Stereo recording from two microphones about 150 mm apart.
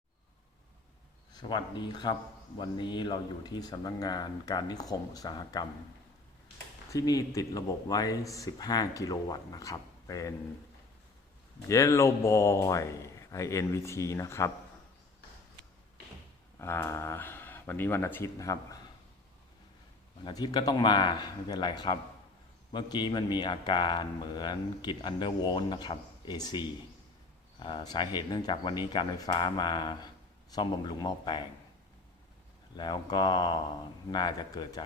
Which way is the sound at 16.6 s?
15° left (ahead or behind).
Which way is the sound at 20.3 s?
30° left (ahead or behind).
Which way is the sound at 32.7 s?
30° left (ahead or behind).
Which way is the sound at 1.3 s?
30° left (ahead or behind).